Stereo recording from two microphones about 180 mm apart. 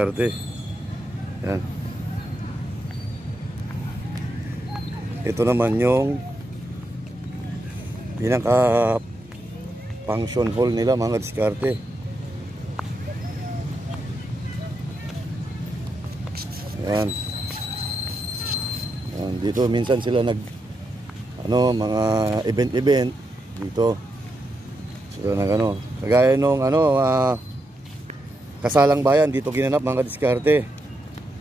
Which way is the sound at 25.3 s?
15° right (ahead or behind).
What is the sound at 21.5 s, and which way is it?
Speech, 25° right (ahead or behind).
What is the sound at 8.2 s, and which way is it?
Speech, 15° right (ahead or behind).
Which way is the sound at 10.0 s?
20° right (ahead or behind).